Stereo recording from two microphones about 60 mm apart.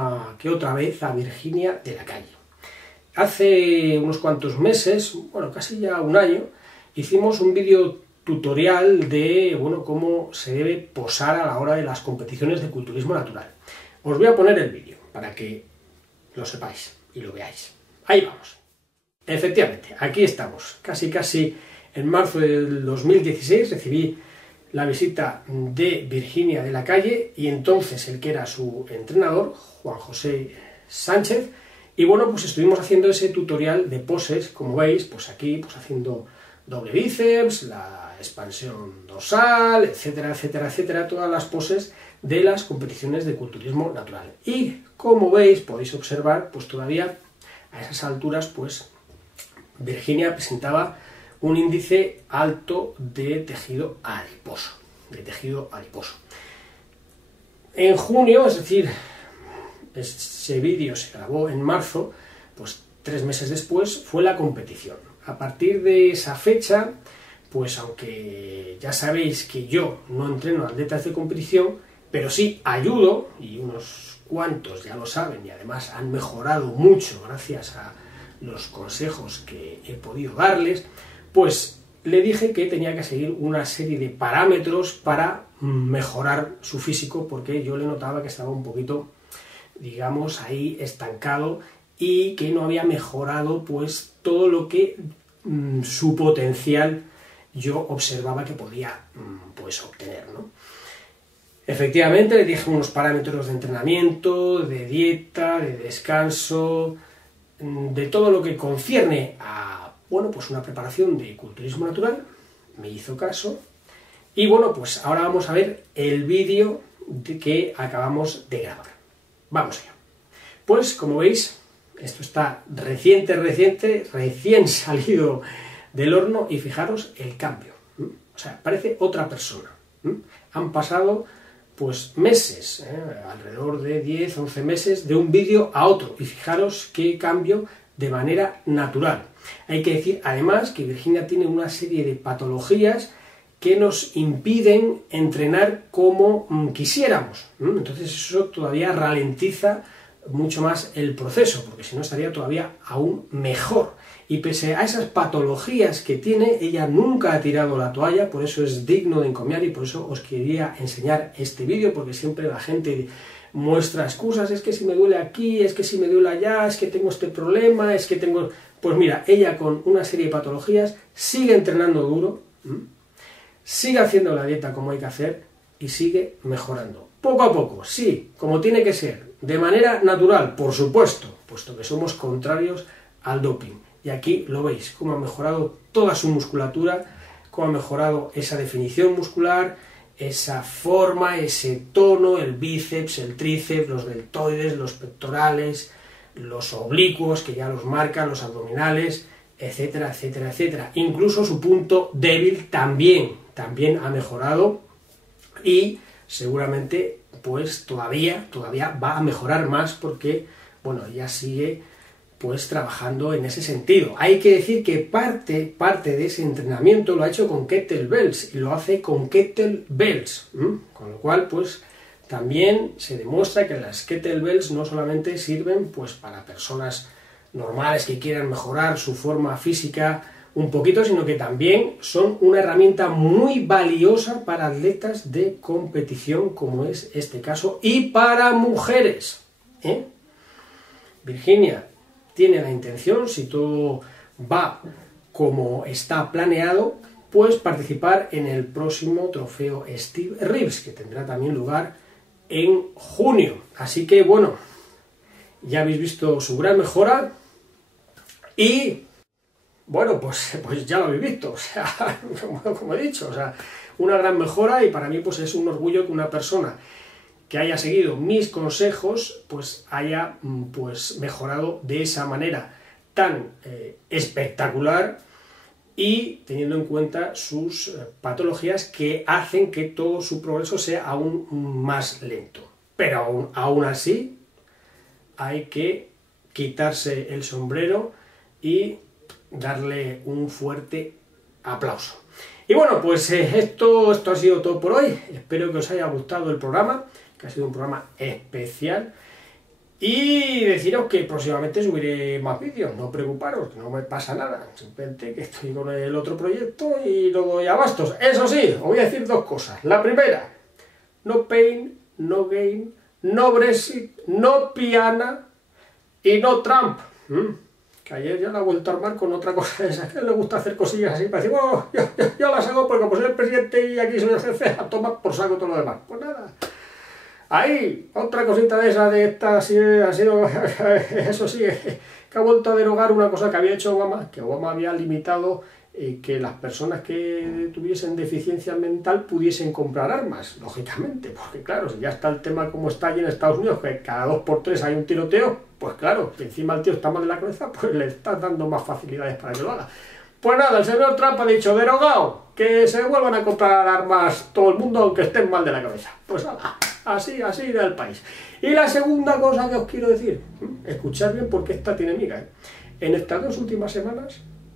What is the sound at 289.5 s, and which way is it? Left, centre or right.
Speech, centre.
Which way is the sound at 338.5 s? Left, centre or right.
Centre.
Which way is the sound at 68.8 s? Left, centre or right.
Centre.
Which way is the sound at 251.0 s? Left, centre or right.
Centre.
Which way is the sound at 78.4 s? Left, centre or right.
Centre.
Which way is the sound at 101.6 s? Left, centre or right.
Centre.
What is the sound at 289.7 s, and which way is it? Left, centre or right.
Speech, centre.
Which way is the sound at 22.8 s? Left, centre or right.
Centre.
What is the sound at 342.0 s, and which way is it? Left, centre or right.
Speech, centre.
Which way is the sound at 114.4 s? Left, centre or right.
Centre.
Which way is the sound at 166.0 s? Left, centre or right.
Centre.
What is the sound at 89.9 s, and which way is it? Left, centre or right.
Speech, centre.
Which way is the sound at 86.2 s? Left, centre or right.
Centre.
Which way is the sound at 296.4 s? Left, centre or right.
Centre.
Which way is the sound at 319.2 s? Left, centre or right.
Centre.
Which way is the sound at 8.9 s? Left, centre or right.
Centre.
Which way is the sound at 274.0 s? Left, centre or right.
Centre.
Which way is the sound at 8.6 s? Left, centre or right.
Centre.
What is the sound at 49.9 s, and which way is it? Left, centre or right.
Speech, centre.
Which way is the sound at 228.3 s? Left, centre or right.
Centre.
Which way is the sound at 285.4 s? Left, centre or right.
Centre.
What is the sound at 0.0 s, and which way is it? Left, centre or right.
Speech, centre.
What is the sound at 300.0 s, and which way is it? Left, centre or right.
Speech, centre.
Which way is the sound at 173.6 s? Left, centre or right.
Centre.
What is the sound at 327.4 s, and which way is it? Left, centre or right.
Speech, centre.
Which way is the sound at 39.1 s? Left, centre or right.
Centre.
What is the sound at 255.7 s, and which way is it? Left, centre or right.
Speech, centre.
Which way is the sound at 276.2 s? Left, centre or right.
Centre.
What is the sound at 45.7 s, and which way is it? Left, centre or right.
Speech, centre.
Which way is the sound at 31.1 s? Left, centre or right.
Centre.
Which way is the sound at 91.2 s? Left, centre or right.
Centre.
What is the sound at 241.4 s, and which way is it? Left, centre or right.
Speech, centre.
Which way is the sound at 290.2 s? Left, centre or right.
Centre.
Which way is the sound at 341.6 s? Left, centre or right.
Centre.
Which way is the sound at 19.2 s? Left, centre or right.
Centre.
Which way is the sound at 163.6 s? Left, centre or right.
Centre.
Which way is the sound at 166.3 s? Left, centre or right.
Centre.